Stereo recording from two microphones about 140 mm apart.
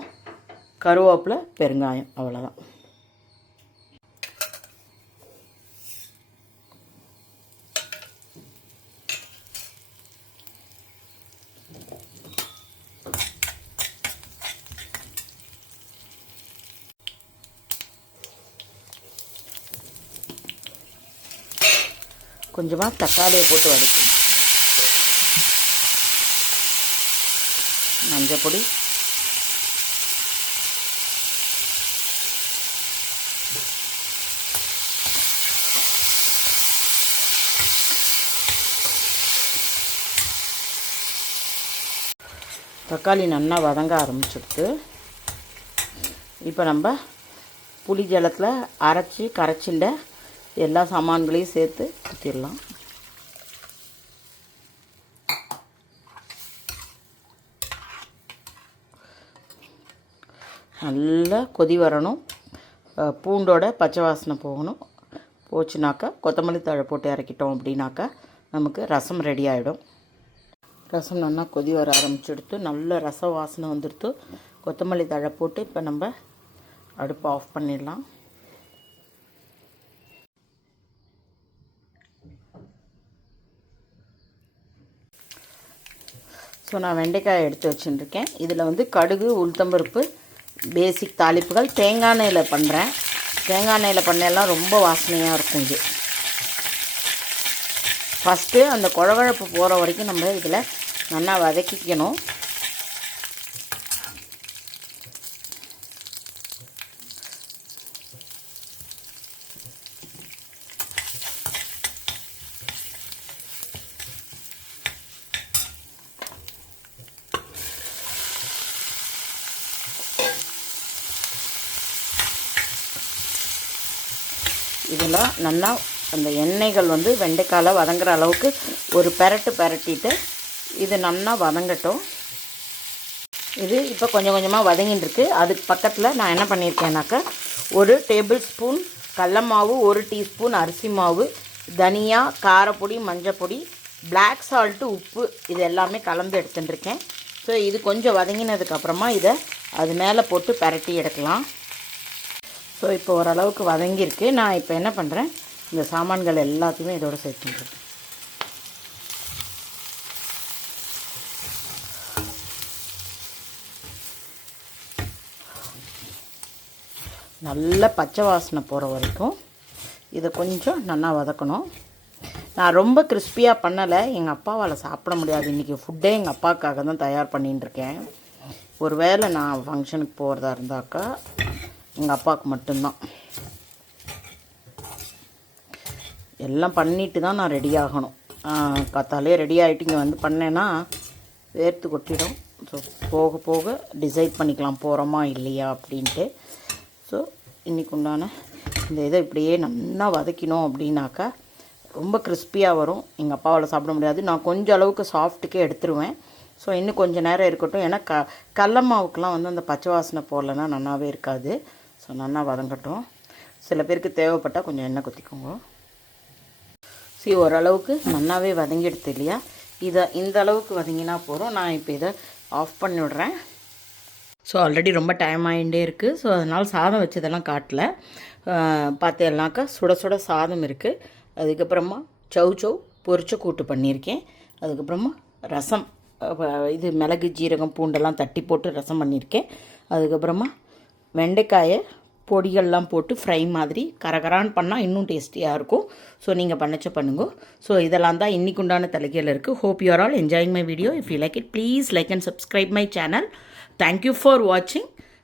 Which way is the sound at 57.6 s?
15° right (ahead or behind).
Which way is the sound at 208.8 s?
Centre (ahead or behind).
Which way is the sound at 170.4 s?
Centre (ahead or behind).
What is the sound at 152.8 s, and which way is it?
Speech, 5° left (ahead or behind).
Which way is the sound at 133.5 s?
5° right (ahead or behind).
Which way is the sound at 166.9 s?
Centre (ahead or behind).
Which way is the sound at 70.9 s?
30° left (ahead or behind).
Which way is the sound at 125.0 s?
Centre (ahead or behind).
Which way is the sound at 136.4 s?
5° left (ahead or behind).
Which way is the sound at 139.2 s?
5° left (ahead or behind).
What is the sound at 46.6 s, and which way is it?
Speech, 5° left (ahead or behind).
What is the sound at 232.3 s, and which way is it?
Speech, 5° left (ahead or behind).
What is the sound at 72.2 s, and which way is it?
Speech, 20° left (ahead or behind).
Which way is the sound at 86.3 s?
Centre (ahead or behind).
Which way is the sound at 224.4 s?
Centre (ahead or behind).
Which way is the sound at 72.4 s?
5° left (ahead or behind).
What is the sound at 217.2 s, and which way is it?
Speech, 5° right (ahead or behind).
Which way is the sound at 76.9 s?
15° left (ahead or behind).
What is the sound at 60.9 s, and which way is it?
Speech, 10° left (ahead or behind).